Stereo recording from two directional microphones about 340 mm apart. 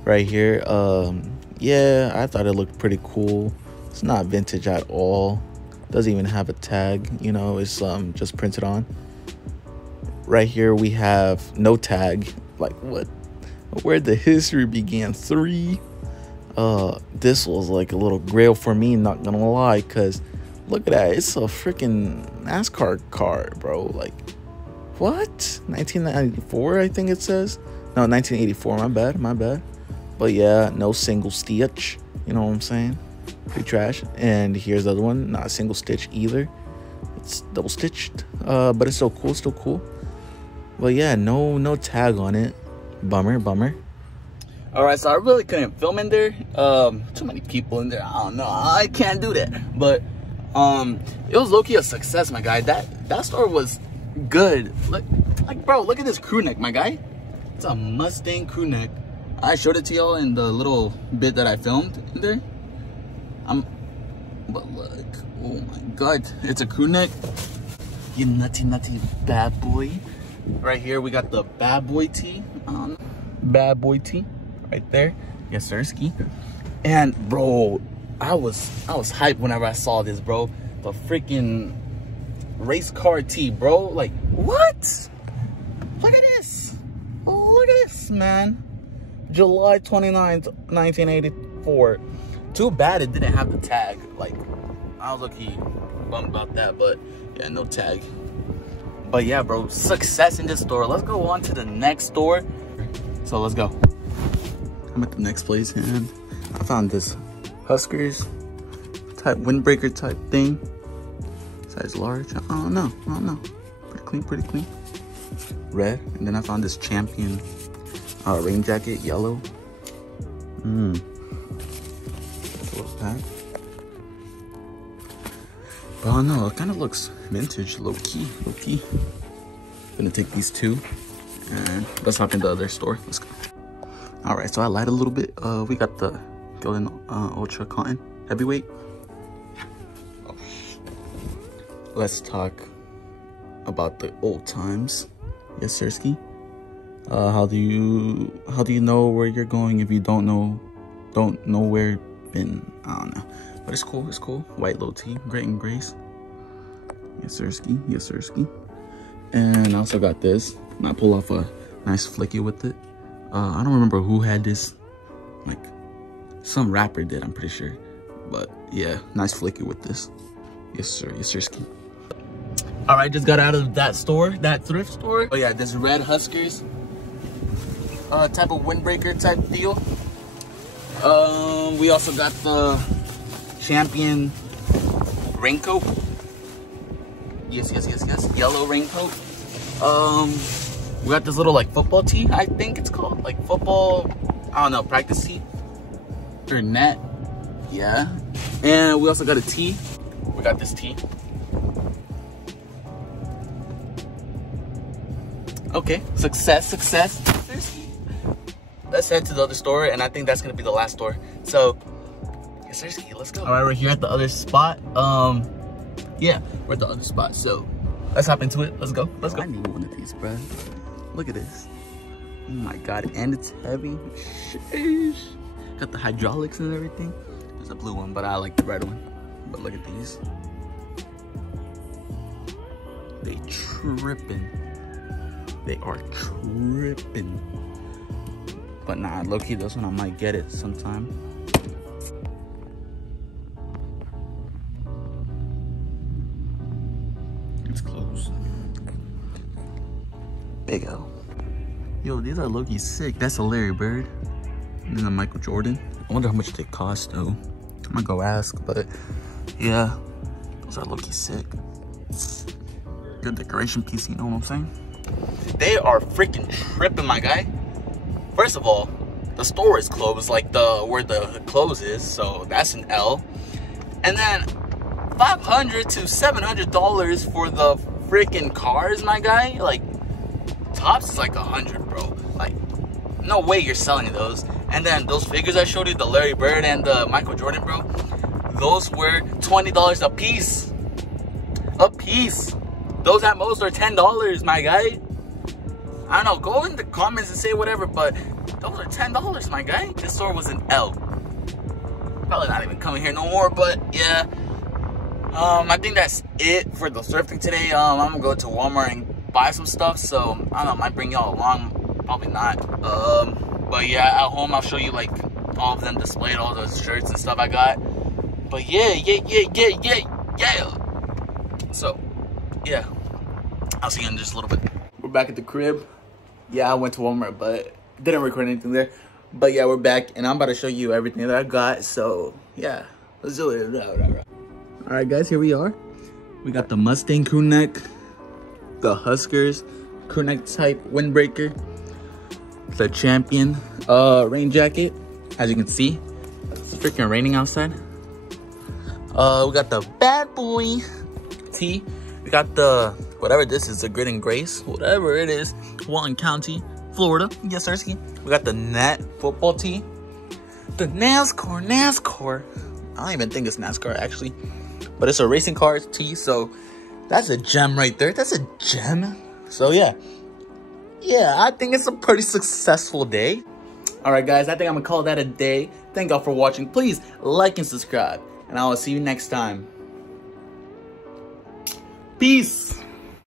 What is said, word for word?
right here. Um, yeah, I thought it looked pretty cool. It's not vintage at all. Doesn't even have a tag, you know, it's um, just printed on. Right here we have no tag. Like what? Where the history began. Three. Uh, this was like a little grail for me, not gonna lie, because look at that. It's a freaking NASCAR car, bro. Like, what? nineteen ninety-four, I think it says. No, nineteen eighty-four. My bad, my bad. But yeah, no single stitch. You know what I'm saying? Pretty trash. And here's the other one, not a single stitch either. It's double stitched. Uh, but it's still cool, still cool. But yeah, no, no tag on it. Bummer, bummer. All right, so I really couldn't film in there. Um, too many people in there. I don't know. I can't do that. But um, it was low-key a success, my guy. That that store was good. Look, like, bro, look at this crew neck, my guy. It's a Mustang crew neck. I showed it to y'all in the little bit that I filmed in there. I'm, but look, oh my God, it's a crew neck. You nutty, nutty bad boy. Right here, we got the bad boy tee. Um, bad boy tee. Right there, yes sir, ski. And bro, I was I was hyped whenever I saw this, bro. The freaking race car tee, bro. Like, what? Look at this. Oh, look at this, man. July twenty-ninth, nineteen eighty-four. Too bad it didn't have the tag. Like, I was lucky bummed about that, but yeah, no tag. But yeah, bro, success in this store. Let's go on to the next store. So let's go. I'm at the next place and I found this Huskers type windbreaker type thing. Size large. I don't know. I don't know. Pretty clean, pretty clean. Red. And then I found this Champion uh, rain jacket, yellow. Mmm. Pack. But I don't know. It kind of looks vintage, low key, low key. Gonna take these two and let's hop in the other store. Let's go. All right, so I lied a little bit. Uh, we got the Golden uh, Ultra Cotton Heavyweight. Oh. Let's talk about the old times. Yes, Sirski. Uh, how do you how do you know where you're going if you don't know don't know where been? I don't know, but it's cool. It's cool. White low tee, Great and Grace. Yes, Sirski. Yes, Sirski. And I also got this. And I pull off a nice flicky with it. Uh, I don't remember who had this, like some rapper did, I'm pretty sure. But yeah, nice flicky with this. Yes sir, yes sir, ski. All right, just got out of that store, that thrift store. Oh yeah, this red Huskers uh, type of windbreaker type deal. Um, we also got the Champion raincoat. Yes, yes, yes, yes, yellow raincoat. Um. We got this little like football tee, I think it's called, like football, I don't know, practice tee or net, yeah. And we also got a tee. We got this tee. Okay, success, success. Let's head to the other store, and I think that's gonna be the last store. So, yes, seriously, let's go. All right, we're here at the other spot. Um, yeah, we're at the other spot. So, let's hop into it. Let's go. Let's go. I need one of these, bro. Look at this. Oh my god, and it's heavy. Sheesh. Got the hydraulics and everything. There's a blue one, but I like the red one. But look at these. They tripping. They are tripping. But nah, low-key, this one I might get it sometime. It's close. Big O. Yo, these are low-key sick. That's a Larry Bird. And then a Michael Jordan. I wonder how much they cost though. I'm gonna go ask, but yeah, those are low-key sick. Good decoration piece, you know what I'm saying? They are freaking tripping, my guy. First of all, the store is closed, like the where the clothes is, so that's an L. And then five hundred to seven hundred dollars for the freaking cars, my guy. Like tops is like a hundred, bro. Like no way you're selling those. And then those figures I showed you, the Larry Bird and the Michael Jordan, bro, those were twenty dollars a piece. A piece. Those at most are ten dollars, my guy. I don't know, go in the comments and say whatever, but those are ten dollars, my guy. This store was an L. Probably not even coming here no more, but yeah. Um, I think that's it for the thrifting today. Um, I'm gonna go to Walmart and buy some stuff, so I don't know, I might bring y'all along, probably not. Um, but yeah, at home I'll show you like all of them displayed, all those shirts and stuff I got. But yeah, yeah, yeah, yeah, yeah, yeah. So, yeah, I'll see you in just a little bit. We're back at the crib. Yeah, I went to Walmart, but didn't record anything there. But yeah, we're back, and I'm about to show you everything that I got. So yeah, let's do it. All right, guys, here we are. We got the Mustang crew neck, the Huskers crew neck type windbreaker, the Champion uh, rain jacket. As you can see, it's freaking raining outside. Uh, we got the Bad Boy tee. We got the whatever this is, the Grit and Grace, whatever it is, Walton County, Florida. Yes, sir. We got the Net football tee, the NASCAR, NASCAR. I don't even think it's NASCAR actually, but it's a racing cars tee. So that's a gem right there. That's a gem. So yeah, yeah, I think it's a pretty successful day. All right, guys, I think I'm gonna call that a day. Thank y'all for watching. Please like and subscribe, and I will see you next time. Peace.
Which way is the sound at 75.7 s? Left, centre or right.
Centre.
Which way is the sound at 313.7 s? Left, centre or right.
Centre.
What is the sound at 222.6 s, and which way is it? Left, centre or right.
Speech, centre.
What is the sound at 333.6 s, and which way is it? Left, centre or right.
A man's voice, centre.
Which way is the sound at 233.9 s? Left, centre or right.
Centre.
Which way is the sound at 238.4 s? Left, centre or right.
Centre.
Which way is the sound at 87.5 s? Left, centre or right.
Right.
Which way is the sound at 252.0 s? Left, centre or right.
Centre.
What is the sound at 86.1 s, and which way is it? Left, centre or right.
Vehicle, right.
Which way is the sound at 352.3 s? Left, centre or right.
Centre.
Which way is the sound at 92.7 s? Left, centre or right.
Centre.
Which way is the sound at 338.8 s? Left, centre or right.
Centre.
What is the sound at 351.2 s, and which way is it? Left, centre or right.
Music, centre.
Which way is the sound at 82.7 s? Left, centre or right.
Centre.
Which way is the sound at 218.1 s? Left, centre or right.
Centre.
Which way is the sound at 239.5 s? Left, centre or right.
Centre.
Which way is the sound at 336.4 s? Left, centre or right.
Centre.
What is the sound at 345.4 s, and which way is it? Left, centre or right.
Speech, centre.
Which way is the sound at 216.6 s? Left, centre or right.
Centre.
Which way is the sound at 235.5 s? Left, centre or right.
Centre.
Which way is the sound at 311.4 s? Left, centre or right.
Centre.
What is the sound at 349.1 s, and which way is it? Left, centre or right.
Speech, centre.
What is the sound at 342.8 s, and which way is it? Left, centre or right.
Speech, centre.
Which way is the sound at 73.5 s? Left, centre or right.
Right.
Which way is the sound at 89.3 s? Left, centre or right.
Right.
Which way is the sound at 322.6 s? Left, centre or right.
Centre.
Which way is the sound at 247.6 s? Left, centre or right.
Centre.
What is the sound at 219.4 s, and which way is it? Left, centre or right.
Speech, centre.